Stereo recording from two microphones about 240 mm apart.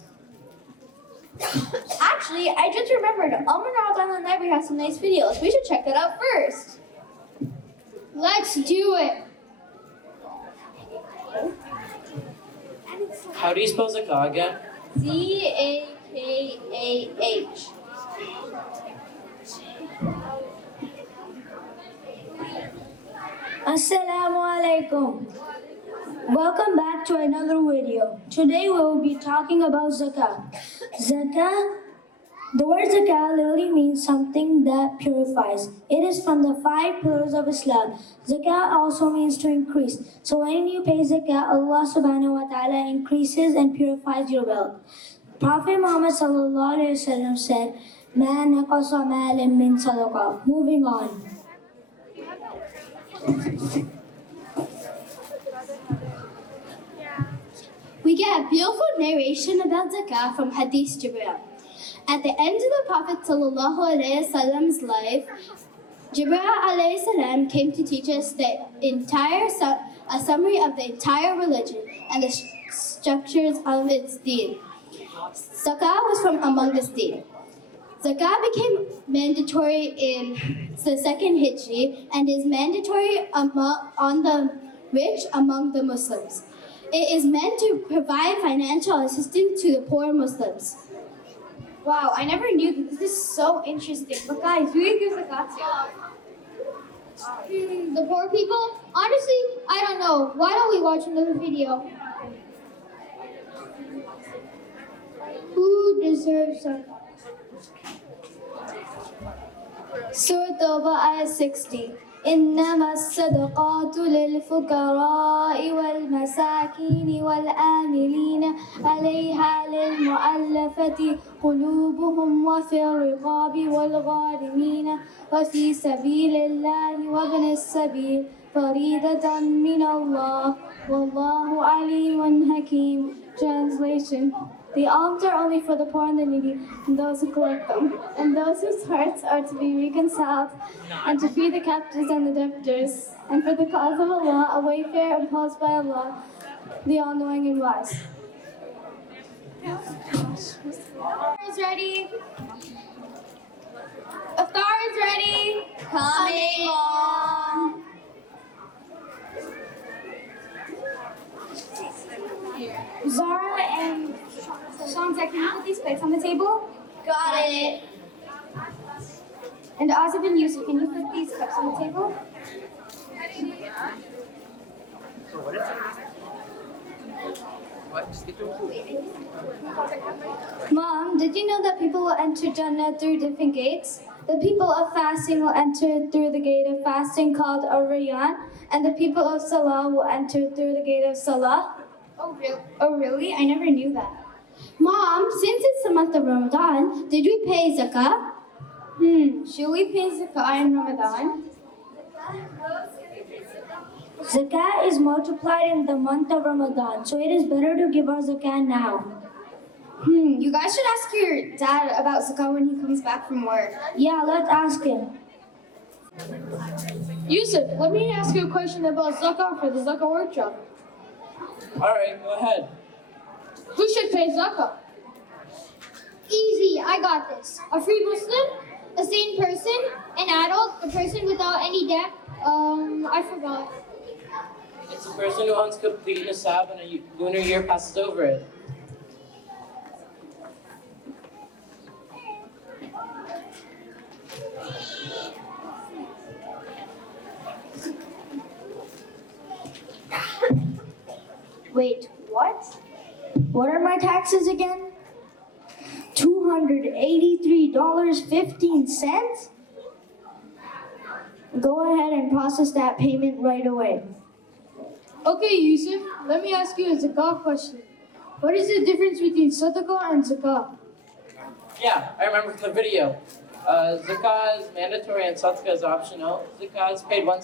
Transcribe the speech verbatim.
Actually, I just remembered, Almanac on the Library has some nice videos. We should check that out first. Let's do it. How do you spell Zakaga? Z A K A H. Assalamu alaikum. Welcome back to another video. Today we will be talking about zakah. Zakah, the word zakah literally means something that purifies. It is from the five pillars of Islam. Zakah also means to increase. So when you pay zakah, Allah subhanahu wa ta'ala increases and purifies your wealth. Prophet Muhammad sallallahu alayhi wa sallam said, "Ma naqasa malun min sadaqah." Moving on. We get a beautiful narration about zakah from Hadith Jibreel. At the end of the Prophet ﷺ's life, Jibreel ﷺ came to teach us the entire su- a summary of the entire religion and the sh- structures of its deen. Zakah was from among this deen. Zakah became mandatory in the second Hijri and is mandatory among, on the rich among the Muslims. It is meant to provide financial assistance to the poor Muslims. Wow, I never knew that. This is so interesting. But guys, who do you give zakah to? Hmm, the poor people? Honestly, I don't know. Why don't we watch another video? Who deserves zakah? Surah Tawbah, ayah sixty. إنما الصدقات للفقراء والمساكين والآملين عليها للمؤلفة قلوبهم وفي الرقاب والغارمين وفي سبيل الله وابن السبيل فريضة من الله والله عليم حكيم. Translation: the alms are only for the poor and the needy, and those who collect them, and those whose hearts are to be reconciled, and to free the captives and the debtors, and for the cause of Allah, a wayfarer imposed by Allah, the all-knowing and wise. Is ready? Iftar is ready. Coming on. Zara and Shamsa, can you put these plates on the table? Got it. And Azib and Yusuf, can you put these cups on the table? Mom, did you know that people will enter Jannah through different gates? The people of fasting will enter through the gate of fasting called Ar-Rayyan, and the people of Salah will enter through the gate of Salah. Oh, really? Oh, really? I never knew that. Mom, since it's the month of Ramadan, did we pay zakah? Hmm, should we pay zakah in Ramadan? Zakah is multiplied in the month of Ramadan, so it is better to give our zakah now. Hmm, you guys should ask your dad about zakah when he comes back from work. Yeah, let's ask him. Yusuf, let me ask you a question about zakah for the zakah workshop. All right, go ahead. Who should pay zakah? Easy, I got this. A free Muslim, a sane person, an adult, a person without any debt. Um, I forgot. It's a person who owns complete nisab and a lunar year passes over it. Wait, what? What are my taxes again? two hundred eighty-three dollars and fifteen cents? Go ahead and process that payment right away. Okay, Yusuf, let me ask you a zakah question. What is the difference between sadaqah and zakah? Yeah, I remember from the video. Uh, zakah is mandatory and sadaqah is optional. Zakah is paid once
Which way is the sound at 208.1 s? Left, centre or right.
Centre.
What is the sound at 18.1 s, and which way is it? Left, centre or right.
Chatter, centre.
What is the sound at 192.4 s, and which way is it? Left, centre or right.
A woman's voice, centre.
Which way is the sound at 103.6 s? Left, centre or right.
Centre.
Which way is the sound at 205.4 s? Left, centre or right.
Centre.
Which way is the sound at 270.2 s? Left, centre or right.
Centre.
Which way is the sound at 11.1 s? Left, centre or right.
Centre.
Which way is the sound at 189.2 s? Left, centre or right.
Centre.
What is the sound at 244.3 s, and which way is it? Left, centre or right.
Goat, centre.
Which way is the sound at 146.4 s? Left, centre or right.
Centre.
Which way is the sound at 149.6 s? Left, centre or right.
Centre.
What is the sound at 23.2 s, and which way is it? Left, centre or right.
A woman's voice, centre.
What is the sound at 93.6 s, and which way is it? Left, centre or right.
A woman's voice, centre.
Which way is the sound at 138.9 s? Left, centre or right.
Centre.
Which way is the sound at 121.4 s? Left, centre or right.
Right.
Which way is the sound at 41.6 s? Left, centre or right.
Centre.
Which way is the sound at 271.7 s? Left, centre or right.
Centre.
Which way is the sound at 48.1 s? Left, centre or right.
Centre.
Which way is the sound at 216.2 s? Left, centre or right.
Centre.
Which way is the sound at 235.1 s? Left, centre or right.
Centre.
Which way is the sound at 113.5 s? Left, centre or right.
Right.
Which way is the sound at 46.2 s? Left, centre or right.
Centre.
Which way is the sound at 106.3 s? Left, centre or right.
Centre.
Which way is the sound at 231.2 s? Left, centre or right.
Centre.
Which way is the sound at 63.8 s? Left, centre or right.
Centre.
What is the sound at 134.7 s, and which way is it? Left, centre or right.
Speech, centre.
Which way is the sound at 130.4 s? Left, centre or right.
Centre.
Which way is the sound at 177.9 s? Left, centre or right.
Centre.